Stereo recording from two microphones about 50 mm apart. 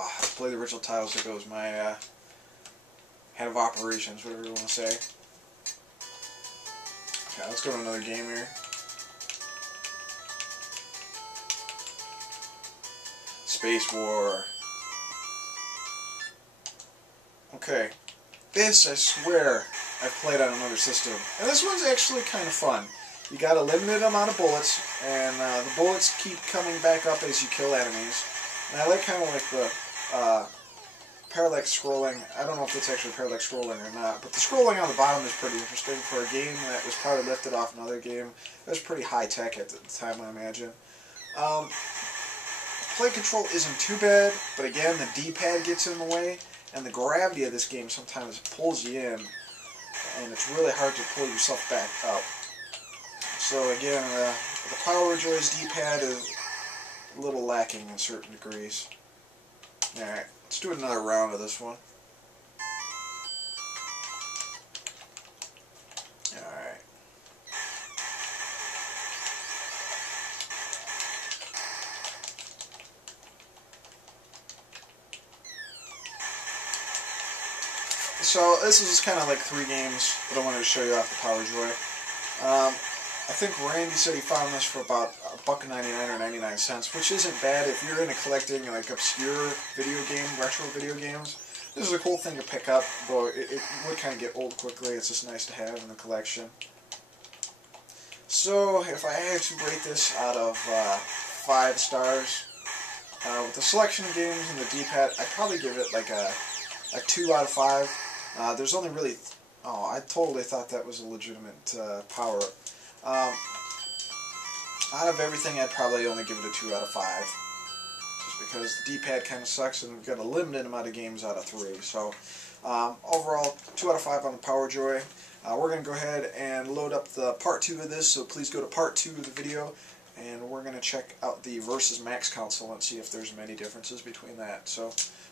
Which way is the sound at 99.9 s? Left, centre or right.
Centre.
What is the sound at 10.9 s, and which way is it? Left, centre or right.
Music, right.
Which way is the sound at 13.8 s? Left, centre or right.
Right.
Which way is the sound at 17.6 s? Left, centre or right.
Centre.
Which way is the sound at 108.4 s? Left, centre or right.
Centre.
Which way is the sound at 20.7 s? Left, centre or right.
Centre.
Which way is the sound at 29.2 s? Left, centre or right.
Right.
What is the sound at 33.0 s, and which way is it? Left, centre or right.
Speech, right.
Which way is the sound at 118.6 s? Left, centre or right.
Centre.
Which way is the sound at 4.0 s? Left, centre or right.
Centre.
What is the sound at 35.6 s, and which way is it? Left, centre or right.
Speech, right.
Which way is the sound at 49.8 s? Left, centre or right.
Right.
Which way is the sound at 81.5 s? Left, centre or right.
Right.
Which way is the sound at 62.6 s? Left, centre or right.
Right.